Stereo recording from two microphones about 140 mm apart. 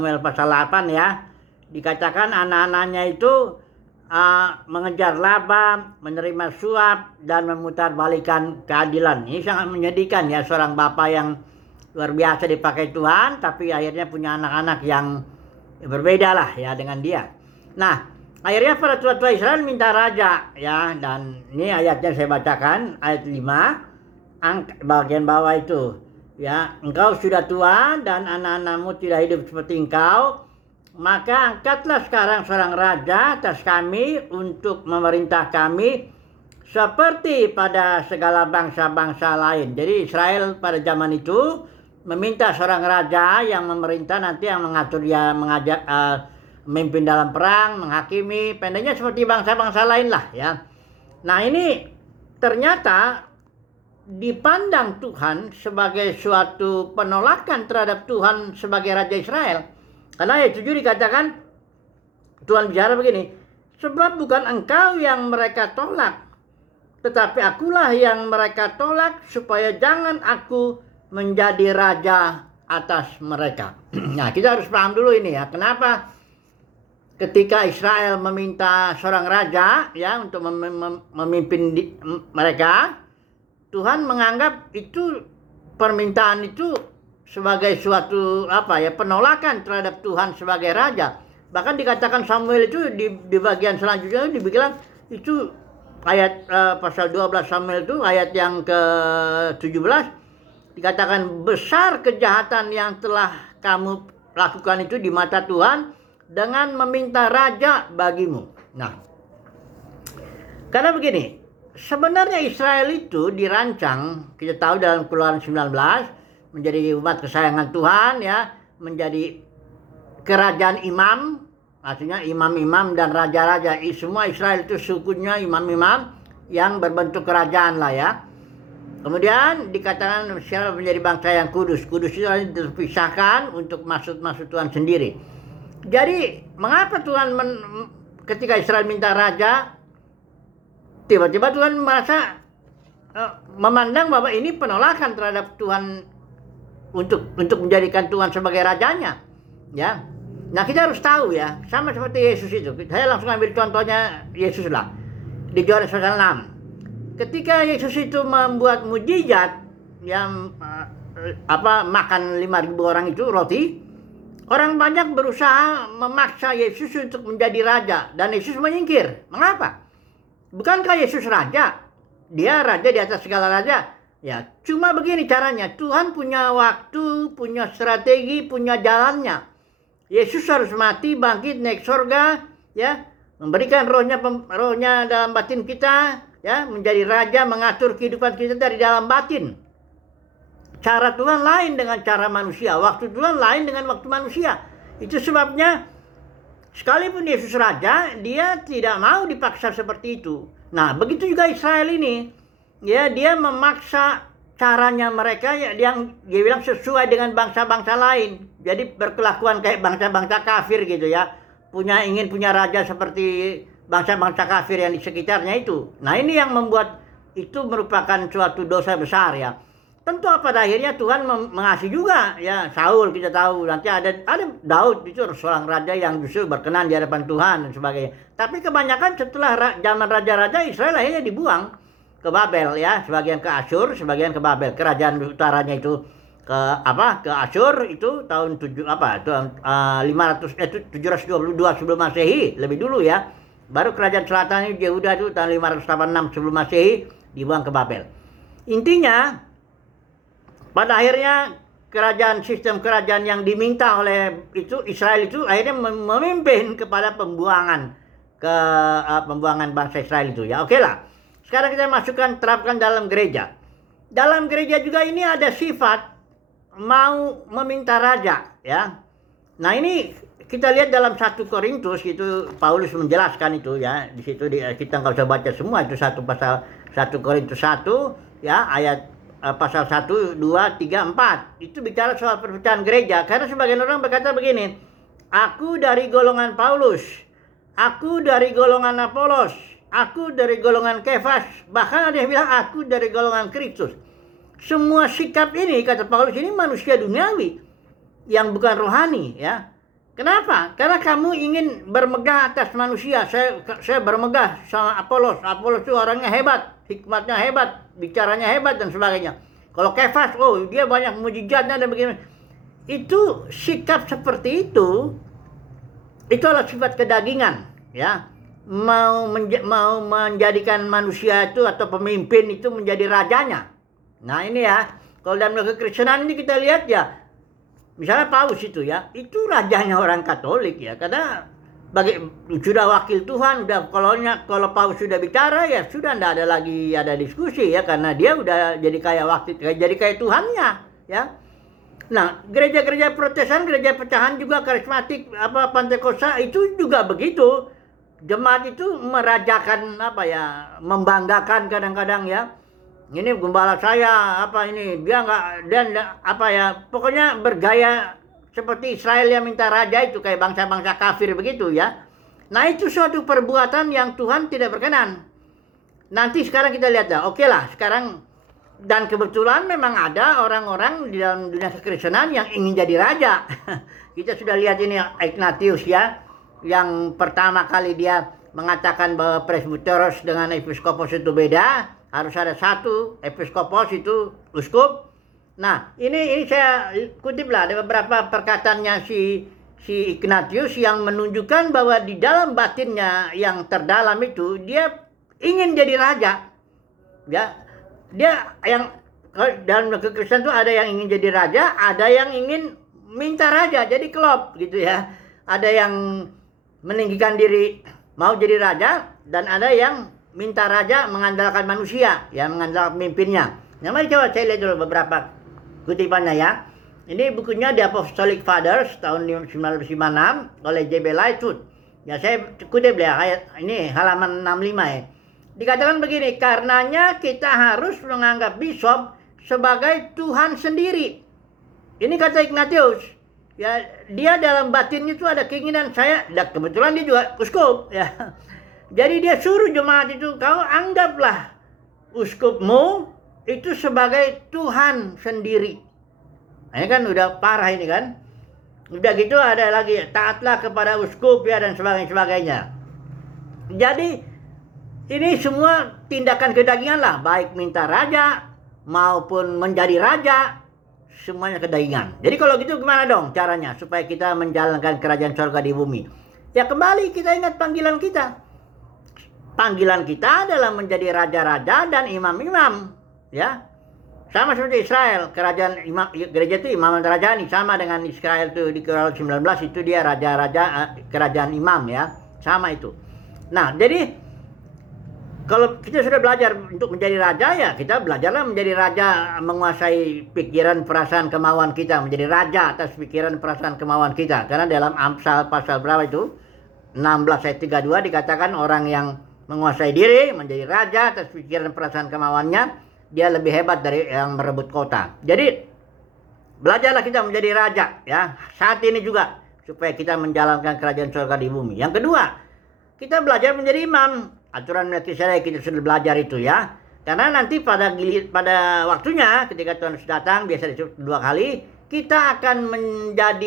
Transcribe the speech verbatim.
Pasal delapan ya, dikatakan anak-anaknya itu uh, mengejar laba, menerima suap, dan memutarbalikkan keadilan. Ini sangat menyedihkan ya, seorang bapak yang luar biasa dipakai Tuhan, tapi akhirnya punya anak-anak yang berbeda lah ya dengan dia. Nah, akhirnya para tua-tua Israel minta raja ya, dan ini ayatnya saya bacakan, ayat lima, bagian bawah itu. Ya, engkau sudah tua dan anak-anakmu tidak hidup seperti engkau, maka angkatlah sekarang seorang raja atas kami untuk memerintah kami seperti pada segala bangsa-bangsa lain. Jadi Israel pada zaman itu meminta seorang raja yang memerintah, nanti yang mengatur dia, mengajak uh, memimpin dalam perang, menghakimi, pendeknya seperti bangsa-bangsa lain lah ya. Nah, ini ternyata dipandang Tuhan sebagai suatu penolakan terhadap Tuhan sebagai Raja Israel. Karena ayat tujuh dikatakan, Tuhan bicara begini, sebab bukan engkau yang mereka tolak, tetapi akulah yang mereka tolak, supaya jangan aku menjadi raja atas mereka. Nah, kita harus paham dulu ini ya, kenapa ketika Israel meminta seorang raja ya untuk mem mem memimpin di, mereka, Tuhan menganggap itu permintaan itu sebagai suatu apa ya, penolakan terhadap Tuhan sebagai raja. Bahkan dikatakan Samuel itu di, di bagian selanjutnya dibilang itu ayat uh, pasal dua belas Samuel itu ayat yang ke tujuh belas dikatakan, besar kejahatan yang telah kamu lakukan itu di mata Tuhan dengan meminta raja bagimu. Nah, karena begini, sebenarnya Israel itu dirancang, kita tahu dalam Keluaran sembilan belas, menjadi umat kesayangan Tuhan ya, menjadi kerajaan imam, artinya imam-imam dan raja-raja. Semua Israel itu sukunya imam-imam yang berbentuk kerajaan lah ya. Kemudian dikatakan Israel menjadi bangsa yang kudus. Kudus itu terpisahkan untuk maksud-maksud Tuhan sendiri. Jadi mengapa Tuhan men, ketika Israel minta raja, tiba-tiba Tuhan merasa uh, memandang bahwa ini penolakan terhadap Tuhan untuk untuk menjadikan Tuhan sebagai rajanya, ya. Nah, kita harus tahu ya, sama seperti Yesus itu. Saya langsung ambil contohnya Yesus lah di Yohanes pasal enam. Ketika Yesus itu membuat mujizat yang uh, apa makan lima ribu orang itu roti, orang banyak berusaha memaksa Yesus untuk menjadi raja, dan Yesus menyingkir. Mengapa? Bukankah Yesus raja? Dia raja di atas segala raja. Ya, cuma begini caranya. Tuhan punya waktu, punya strategi, punya jalannya. Yesus harus mati, bangkit, naik surga, ya, memberikan rohnya, rohnya dalam batin kita, ya, menjadi raja, mengatur kehidupan kita dari dalam batin. Cara Tuhan lain dengan cara manusia, waktu Tuhan lain dengan waktu manusia. Itu sebabnya sekalipun Yesus raja, dia tidak mau dipaksa seperti itu. Nah, begitu juga Israel ini. Ya, dia memaksa caranya mereka yang dia bilang sesuai dengan bangsa-bangsa lain. Jadi berkelakuan kayak bangsa-bangsa kafir gitu ya. Punya ingin punya raja seperti bangsa-bangsa kafir yang di sekitarnya itu. Nah, ini yang membuat itu merupakan suatu dosa besar ya. Tentu pada akhirnya Tuhan mengasihi juga ya Saul, kita tahu nanti ada ada Daud itu seorang raja yang justru berkenan di hadapan Tuhan dan sebagainya. Tapi kebanyakan setelah zaman raja-raja Israel akhirnya dibuang ke Babel ya, sebagian ke Asyur, sebagian ke Babel. Kerajaan utaranya itu ke apa? Ke Asyur itu tahun tujuh apa? Tahun uh, lima ratus eh tujuh ratus dua puluh dua sebelum Masehi, lebih dulu ya. Baru kerajaan selatan Yehuda itu tahun lima ratus delapan puluh enam sebelum Masehi dibuang ke Babel. Intinya pada akhirnya kerajaan sistem kerajaan yang diminta oleh itu Israel itu akhirnya memimpin kepada pembuangan ke uh, pembuangan bangsa Israel itu ya. Oke lah. Sekarang kita masukkan terapkan dalam gereja. Dalam gereja juga ini ada sifat mau meminta raja, ya. Nah ini kita lihat dalam satu Korintus itu Paulus menjelaskan itu ya, di situ di, kita nggak usah baca semua itu satu pasal satu Korintus satu ya ayat uh, pasal satu, dua, tiga, empat itu bicara soal perpecahan gereja. Karena sebagian orang berkata begini, aku dari golongan Paulus, aku dari golongan Apolos, aku dari golongan Kefas, bahkan ada yang bilang aku dari golongan Kristus. Semua sikap ini, kata Paulus, ini manusia duniawi yang bukan rohani, ya. Kenapa? Karena kamu ingin bermegah atas manusia. Saya saya bermegah sama Apolos. Apolos itu orangnya hebat, hikmatnya hebat, bicaranya hebat dan sebagainya. Kalau Kefas, oh dia banyak mujizatnya dan begini. Itu sikap seperti itu, itu adalah sifat kedagingan, ya. Mau menja- mau menjadikan manusia itu atau pemimpin itu menjadi rajanya. Nah ini ya, kalau dalam kekristenan ini kita lihat ya, misalnya Paus itu ya, itu rajanya orang Katolik ya, karena bagi, sudah wakil Tuhan, udah kalau kalau Paus sudah bicara ya sudah tidak ada lagi ada diskusi ya, karena dia udah jadi kayak wakil, jadi kayak Tuhannya ya. Nah gereja-gereja Protestan, gereja pecahan juga karismatik, apa Pantekosta itu juga begitu. Jemaat itu merajakan apa ya, membanggakan kadang-kadang ya. Ini gembala saya apa ini dia nggak dan apa ya pokoknya bergaya seperti Israel yang minta raja itu kayak bangsa-bangsa kafir begitu ya. Nah itu suatu perbuatan yang Tuhan tidak berkenan. Nanti sekarang kita lihat ya, oke lah sekarang dan kebetulan memang ada orang-orang di dalam dunia kekristenan yang ingin jadi raja. Kita sudah lihat ini Ignatius ya, yang pertama kali dia mengatakan bahwa presbyteros dengan episkopos itu beda. Harus ada satu episkopos itu uskup. Nah ini ini saya kutip lah ada beberapa perkataannya si si Ignatius yang menunjukkan bahwa di dalam batinnya yang terdalam itu dia ingin jadi raja. Ya dia yang dalam kekristenan itu ada yang ingin jadi raja, ada yang ingin minta raja jadi klop gitu ya. Ada yang meninggikan diri mau jadi raja dan ada yang minta raja mengandalkan manusia, ya mengandalkan pemimpinnya. Nah, mari coba saya lihat dulu beberapa kutipannya ya. Ini bukunya The Apostolic Fathers tahun seribu sembilan ratus lima puluh enam oleh J B Lightfoot. Ya saya kutip ya, ayat ini halaman enam puluh lima ya. Dikatakan begini, karenanya kita harus menganggap bishop sebagai Tuhan sendiri. Ini kata Ignatius. Ya, dia dalam batinnya itu ada keinginan saya, dan kebetulan dia juga uskup ya. Jadi dia suruh jemaat itu, kau anggaplah uskupmu itu sebagai Tuhan sendiri. Nah, ini kan udah parah ini kan. Udah gitu ada lagi, taatlah kepada uskup ya dan sebagainya, sebagainya. Jadi ini semua tindakan kedagingan lah, baik minta raja maupun menjadi raja, semuanya kedagingan. Jadi kalau gitu gimana dong caranya supaya kita menjalankan kerajaan surga di bumi? Ya kembali kita ingat panggilan kita. Panggilan kita adalah menjadi raja-raja dan imam-imam, ya. Sama seperti Israel, kerajaan imam, gereja itu imam dan raja ini sama dengan Israel itu di Keluaran sembilan belas itu dia raja-raja kerajaan imam ya, sama itu. Nah, jadi kalau kita sudah belajar untuk menjadi raja ya kita belajarlah menjadi raja, menguasai pikiran, perasaan, kemauan kita, menjadi raja atas pikiran, perasaan, kemauan kita. Karena dalam Amsal pasal berapa itu? enam belas ayat tiga puluh dua dikatakan orang yang menguasai diri, menjadi raja atas pikiran, perasaan, kemauannya, dia lebih hebat dari yang merebut kota. Jadi, belajarlah kita menjadi raja, ya. Saat ini juga, supaya kita menjalankan kerajaan surga di bumi. Yang kedua, kita belajar menjadi imam. Aturan Melkisedek kita sudah belajar itu, ya. Karena nanti pada pada waktunya, ketika Tuhan Yesus datang, biasa disebut dua kali, kita akan menjadi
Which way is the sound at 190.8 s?
55° left (ahead or behind).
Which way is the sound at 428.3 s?
55° left (ahead or behind).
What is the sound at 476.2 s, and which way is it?
Speech, 50° left (ahead or behind).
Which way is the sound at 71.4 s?
50° left (ahead or behind).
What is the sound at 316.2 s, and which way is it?
A man's voice, 60° left (ahead or behind).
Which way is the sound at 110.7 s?
55° left (ahead or behind).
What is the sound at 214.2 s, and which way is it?
Speech, 55° left (ahead or behind).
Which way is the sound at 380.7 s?
55° left (ahead or behind).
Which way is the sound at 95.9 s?
50° left (ahead or behind).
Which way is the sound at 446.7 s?
60° left (ahead or behind).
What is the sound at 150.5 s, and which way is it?
A woman's voice, 55° left (ahead or behind).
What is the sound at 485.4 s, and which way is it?
A man's voice, 55° left (ahead or behind).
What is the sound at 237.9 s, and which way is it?
Speech, 55° left (ahead or behind).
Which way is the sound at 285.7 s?
50° left (ahead or behind).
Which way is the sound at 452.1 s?
55° left (ahead or behind).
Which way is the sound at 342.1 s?
55° left (ahead or behind).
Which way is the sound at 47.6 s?
55° left (ahead or behind).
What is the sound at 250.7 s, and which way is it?
Speech, 50° left (ahead or behind).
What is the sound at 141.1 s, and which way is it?
Speech, 50° left (ahead or behind).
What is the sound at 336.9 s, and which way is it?
Speech, 55° left (ahead or behind).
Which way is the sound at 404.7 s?
60° left (ahead or behind).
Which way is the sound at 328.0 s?
55° left (ahead or behind).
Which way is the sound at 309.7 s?
55° left (ahead or behind).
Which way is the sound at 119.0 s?
55° left (ahead or behind).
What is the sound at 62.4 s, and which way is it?
A woman's voice, 45° left (ahead or behind).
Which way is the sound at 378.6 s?
55° left (ahead or behind).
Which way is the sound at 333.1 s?
55° left (ahead or behind).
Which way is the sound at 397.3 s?
55° left (ahead or behind).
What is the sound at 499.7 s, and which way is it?
A man's voice, 50° left (ahead or behind).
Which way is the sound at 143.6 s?
55° left (ahead or behind).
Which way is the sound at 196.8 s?
50° left (ahead or behind).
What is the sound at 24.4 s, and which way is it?
Speech, 50° left (ahead or behind).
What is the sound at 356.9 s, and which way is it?
A man's voice, 55° left (ahead or behind).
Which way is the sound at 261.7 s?
55° left (ahead or behind).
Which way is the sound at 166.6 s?
55° left (ahead or behind).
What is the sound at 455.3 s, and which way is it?
A man's voice, 60° left (ahead or behind).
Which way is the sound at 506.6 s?
55° left (ahead or behind).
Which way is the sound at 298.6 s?
55° left (ahead or behind).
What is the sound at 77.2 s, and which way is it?
Speech, 55° left (ahead or behind).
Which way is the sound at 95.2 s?
55° left (ahead or behind).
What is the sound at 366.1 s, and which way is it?
A man's voice, 55° left (ahead or behind).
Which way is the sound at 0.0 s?
45° left (ahead or behind).